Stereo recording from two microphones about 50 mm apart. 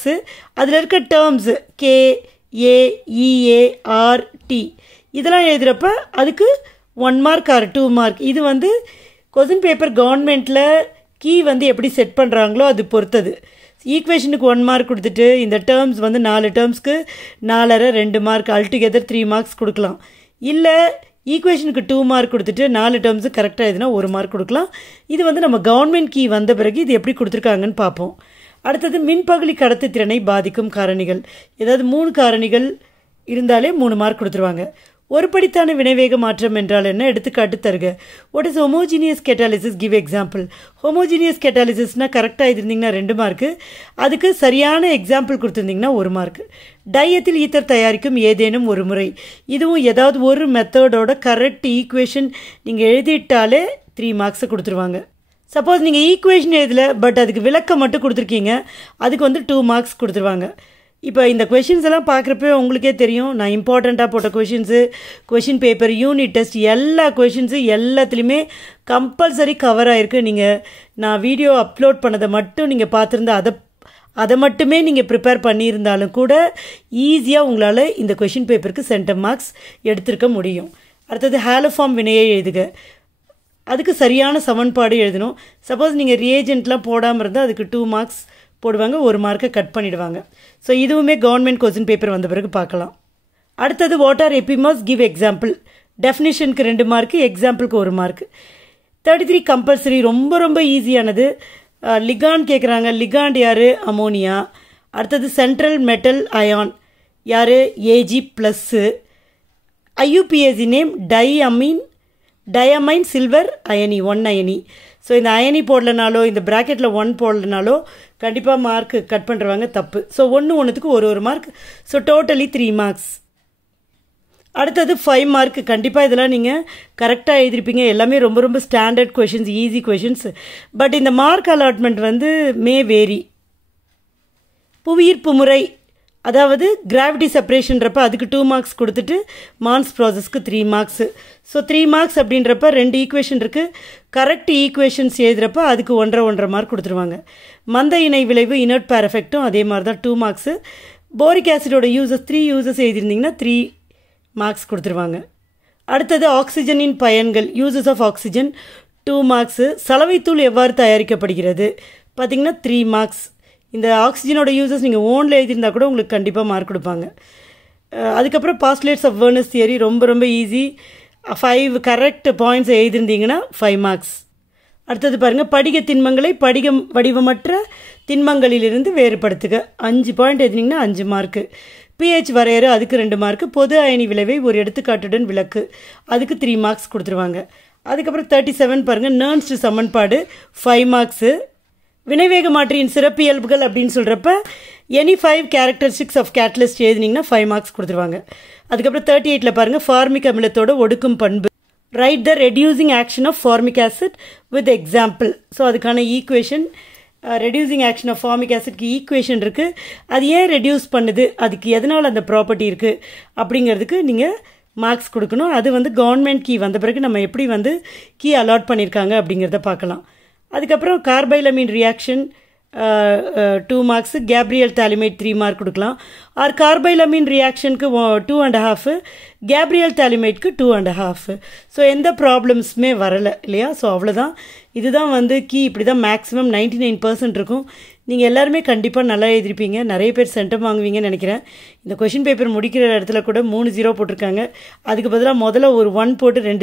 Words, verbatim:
அதில் இருக்க terms K A இஏ R D இதெல்லாம் எழுதுகிறப்ப அதுக்கு one mark R two mark. இது வந்து கொஸ்டின் பேப்பர் கவர்மெண்ட்டில் கீ வந்து எப்படி செட் பண்ணுறாங்களோ அது பொறுத்தது. ஈக்குவேஷனுக்கு ஒன் மார்க் கொடுத்துட்டு இந்த டேர்ம்ஸ் வந்து நாலு டேர்ம்ஸ்க்கு நாலரை ரெண்டு மார்க் அல்டுகெதர் த்ரீ மார்க்ஸ் கொடுக்கலாம். இல்லை ஈக்குவேஷனுக்கு டூ மார்க் கொடுத்துட்டு நாலு டேர்ம்ஸு கரெக்டாக எதுனா ஒரு மார்க் கொடுக்கலாம். இது வந்து நம்ம கவர்மெண்ட் கீ வந்த பிறகு இது எப்படி கொடுத்துருக்காங்கன்னு பார்ப்போம். அடுத்தது மின்பகுளி கடத்து திறனை பாதிக்கும் காரணிகள். ஏதாவது மூணு காரணிகள் இருந்தாலே மூணு மார்க் கொடுத்துருவாங்க. ஒரு படித்தான வினைவேக மாற்றம் என்றால் என்ன, எடுத்துக்காட்டு தருக. What is homogeneous catalysis, give example. Homogeneous கேட்டாலிசிஸ்னால் கரெக்டாக இருந்திருந்தீங்கன்னா ரெண்டு மார்க்கு, அதுக்கு சரியான எக்ஸாம்பிள் கொடுத்துருந்தீங்கன்னா ஒரு மார்க்கு. டையத்தில் ஈத்தர் தயாரிக்கும் ஏதேனும் ஒரு முறை, இதுவும் ஏதாவது ஒரு மெத்தடோட கரெக்ட் ஈக்குவேஷன் நீங்கள் எழுதிட்டாலே த்ரீ மார்க்ஸை கொடுத்துருவாங்க. சப்போஸ் நீங்கள் ஈக்குவேஷன் எழுதலை பட் அதுக்கு விளக்கம் மட்டும் கொடுத்துருக்கீங்க, அதுக்கு வந்து டூ மார்க்ஸ் கொடுத்துருவாங்க. இப்போ இந்த கொஷின்ஸ் எல்லாம் பார்க்குறப்ப உங்களுக்கே தெரியும், நான் இம்பார்ட்டண்ட்டாக போட்ட questions, question paper, unit test எல்லா கொஷின்ஸு எல்லாத்துலேயுமே கம்பல்சரி கவர் ஆகிருக்கு. நீங்கள் நான் வீடியோ அப்லோட் பண்ணதை மட்டும் நீங்கள் பார்த்துருந்தா அதை அதை மட்டுமே நீங்கள் ப்ரிப்பேர் பண்ணியிருந்தாலும் கூட ஈஸியாக உங்களால் இந்த கொஷின் பேப்பருக்கு சென்டம் மார்க்ஸ் எடுத்திருக்க முடியும். அடுத்தது ஹாலோஃபார்ம் வினையை எழுதுக. அதுக்கு சரியான சமன்பாடு எழுதணும். சப்போஸ் நீங்கள் ரியேஜென்ட்லாம் போடாமல் இருந்தால் அதுக்கு டூ மார்க்ஸ் போடுவாங்க, ஒரு மார்க்கை கட் பண்ணிவிடுவாங்க. ஸோ இதுவுமே கவர்மெண்ட் கொஸ்டின் பேப்பர் வந்த பிறகு பார்க்கலாம். அடுத்தது வாட் ஆர் எபிமாஸ், கிவ் எக்ஸாம்பிள். டெஃபினிஷனுக்கு ரெண்டு மார்க்கு, எக்ஸாம்பிளுக்கு ஒரு மார்க்கு. தேர்ட்டி த்ரீ கம்பல்சரி, ரொம்ப ரொம்ப ஈஸியானது. லிகாண்ட் கேட்குறாங்க. லிகாண்ட் யார், அமோனியா. அடுத்தது சென்ட்ரல் மெட்டல் அயான் யார், AG plus. IUPAC name டைஅமீன் diamine silver அயனி, ஒன் அயனி. ஸோ இந்த அயனி போடலனாலோ இந்த ப்ராக்கெட்டில் ஒன் போடலனாலோ கண்டிப்பாக மார்க் கட் பண்ணுறவாங்க, தப்பு. ஸோ ஒன்று ஒன்றுத்துக்கு ஒரு ஒரு mark. So totally three marks. அடுத்தது ஃபைவ் மார்க். கண்டிப்பாக இதெல்லாம் நீங்கள் கரெக்டாக எழுதிருப்பீங்க. எல்லாமே ரொம்ப ரொம்ப standard questions, easy questions. But இந்த மார்க் அலாட்மெண்ட் வந்து மே வேரி. புவியீர்ப்பு முறை, அதாவது கிராவிட்டி செப்பரேஷன்றப்ப அதுக்கு டூ மார்க்ஸ் கொடுத்துட்டு மான்ஸ் ப்ராசஸ்க்கு three marks. So three marks அப்படின்றப்ப ரெண்டு ஈக்குவேஷன் இருக்குது, கரெக்ட் ஈக்குவேஷன்ஸ் எழுதுகிறப்ப அதுக்கு ஒன்றரை ஒன்றரை மார்க் கொடுத்துருவாங்க. மந்த இணை விளைவு, இனர்ட் பேர் எஃபெக்ட்டும் அதே மாதிரி தான் two marks. Boric ஆசிடோட uses three uses எழுதியிருந்தீங்கன்னா three marks கொடுத்துருவாங்க. அடுத்தது ஆக்சிஜனின் பயன்கள், uses of oxygen, two marks. சலவைத்தூள் எவ்வாறு தயாரிக்கப்படுகிறது பார்த்திங்கன்னா த்ரீ மார்க்ஸ். இந்த ஆக்சிஜனோட யூசஸ் நீங்கள் ஓனில் எழுதியிருந்தால் கூட உங்களுக்கு கண்டிப்பாக மார்க் கொடுப்பாங்க. அதுக்கப்புறம் பாஸ்டுலேட்ஸ் ஆஃப் வெர்னஸ் தியரி ரொம்ப ரொம்ப easy. Five correct points எழுதியிருந்தீங்கன்னா five marks. அடுத்தது பாருங்கள், படிக திண்மங்களை படிகம் வடிவமற்ற திண்மங்களிலிருந்து வேறுபடுத்துக. அஞ்சு பாயிண்ட் எழுதினீங்கன்னா அஞ்சு மார்க்கு. பிஹெச் வரையறு, அதுக்கு ரெண்டு மார்க்கு. பொது அயனி விளைவை ஒரு எடுத்துக்காட்டுடன் விளக்கு, அதுக்கு த்ரீ மார்க்ஸ் கொடுத்துருவாங்க. அதுக்கப்புறம் தேர்ட்டி செவன் பாருங்கள், நர்ன்ஸ்ட் சமன்பாடு, ஃபைவ் மார்க்ஸு. வினைவேக மாற்றியின் சிறப்பியல்புகள் அப்படின்னு சொல்கிறப்ப any five characteristics of catalyst எழுதினீங்கன்னா five marks கொடுத்துருவாங்க. அதுக்கப்புறம் தேர்ட்டி எயிட்டில் பாருங்கள், ஃபார்மிக் அமிலத்தோட ஒடுக்கும் பண்பு. Right the reducing action of formic acid with example. So அதுக்கான equation, reducing action of formic ஆசிட்க்கு equation இருக்குது. அது ஏன் ரெடியூஸ் பண்ணுது, அதுக்கு எதனால் அந்த ப்ராப்பர்ட்டி இருக்குது அப்படிங்கிறதுக்கு நீங்கள் மார்க்ஸ் கொடுக்கணும். அது வந்து கவர்மெண்ட் கீ வந்த பிறகு நம்ம எப்படி வந்து கீ அலாட் பண்ணியிருக்காங்க அப்படிங்கிறத பார்க்கலாம். அதுக்கப்புறம் கார்பைலமீன் reaction two marks. Gabriel தாலிமைட் three mark கொடுக்கலாம். R கார்பைலமீன் ரியாக்ஷனுக்கு two and half, Gabriel தாலிமைட்க்கு two and half. So எந்த ப்ராப்ளம்ஸுமே வரலை இல்லையா. ஸோ அவ்வளோதான். இதுதான் வந்து கீ. இப்படி தான் மேக்ஸிமம் நைன்டி நைன் பர்சன்ட் இருக்கும். நீங்கள் எல்லாருமே கண்டிப்பாக நல்லா எழுதிருப்பீங்க. நிறைய பேர் சென்டம் வாங்குவீங்கன்னு நினைக்கிறேன். இந்த கொஷின் பேப்பர் முடிக்கிற இடத்துல கூட மூணு ஜீரோ போட்டிருக்காங்க. அதுக்கு பதிலாக முதல்ல ஒரு ஒன் போட்டு ரெண்டு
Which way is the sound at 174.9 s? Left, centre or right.
Centre.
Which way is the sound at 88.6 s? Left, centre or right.
Centre.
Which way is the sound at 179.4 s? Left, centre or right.
Centre.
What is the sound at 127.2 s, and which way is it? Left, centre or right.
Speech, right.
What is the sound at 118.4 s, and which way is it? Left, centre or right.
Speech, right.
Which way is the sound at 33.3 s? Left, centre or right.
Centre.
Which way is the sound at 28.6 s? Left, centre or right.
Right.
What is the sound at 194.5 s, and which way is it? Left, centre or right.
A woman's voice, centre.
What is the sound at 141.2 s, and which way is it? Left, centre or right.
A woman's voice, centre.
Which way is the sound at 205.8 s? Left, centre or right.
Centre.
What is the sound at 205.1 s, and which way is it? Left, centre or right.
Speech, right.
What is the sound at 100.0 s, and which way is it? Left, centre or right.
Speech, centre.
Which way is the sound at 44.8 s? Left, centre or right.
Centre.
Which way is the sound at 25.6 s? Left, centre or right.
Centre.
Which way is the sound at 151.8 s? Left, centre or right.
Left.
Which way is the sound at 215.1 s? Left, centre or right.
Centre.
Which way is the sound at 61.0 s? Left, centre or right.
Centre.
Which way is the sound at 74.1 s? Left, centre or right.
Centre.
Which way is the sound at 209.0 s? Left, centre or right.
Centre.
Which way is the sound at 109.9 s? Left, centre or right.
Centre.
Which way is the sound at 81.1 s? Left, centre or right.
Centre.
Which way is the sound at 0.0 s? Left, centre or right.
Centre.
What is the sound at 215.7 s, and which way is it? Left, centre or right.
Speech, centre.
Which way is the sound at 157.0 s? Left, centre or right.
Centre.